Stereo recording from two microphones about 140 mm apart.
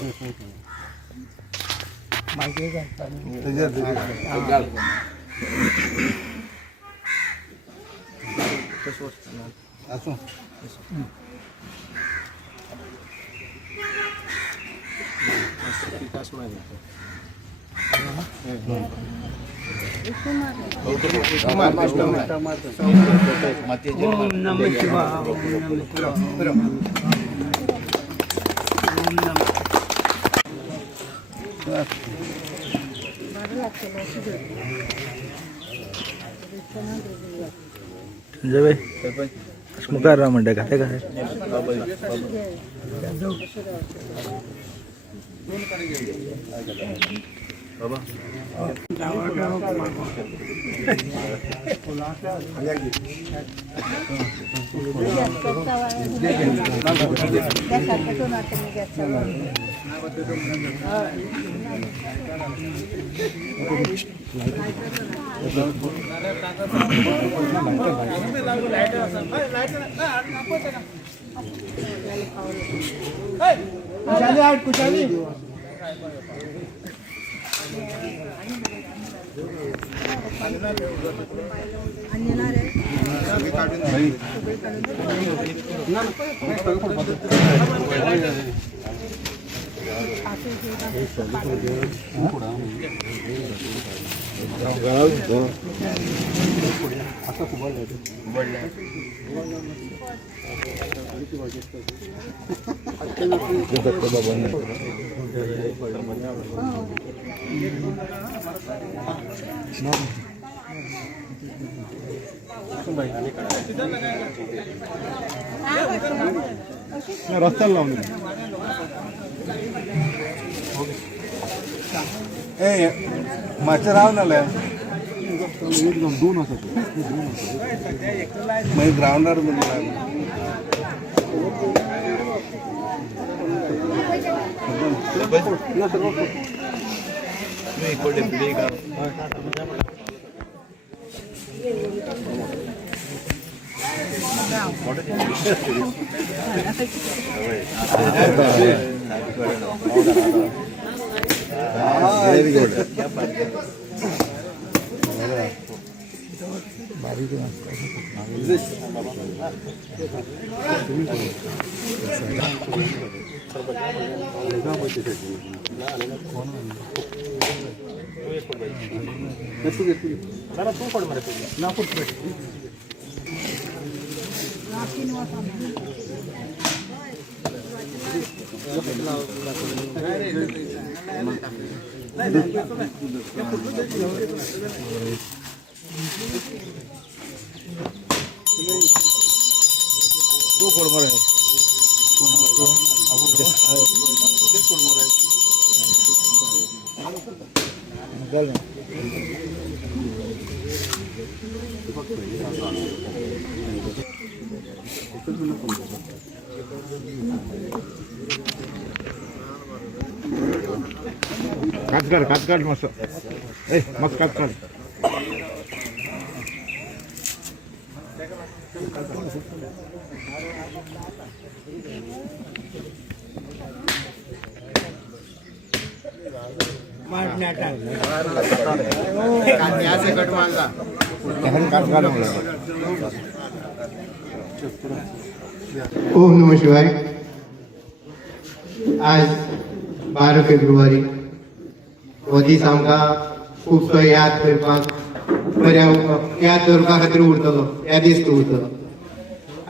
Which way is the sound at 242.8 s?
40° right (ahead or behind).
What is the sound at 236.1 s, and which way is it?
A man's voice, 40° right (ahead or behind).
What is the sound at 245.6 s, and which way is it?
A man's voice, 40° right (ahead or behind).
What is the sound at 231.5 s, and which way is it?
Speech, 50° right (ahead or behind).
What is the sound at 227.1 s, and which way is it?
Speech, 35° left (ahead or behind).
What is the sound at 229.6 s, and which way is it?
Speech, 35° left (ahead or behind).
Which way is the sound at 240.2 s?
45° right (ahead or behind).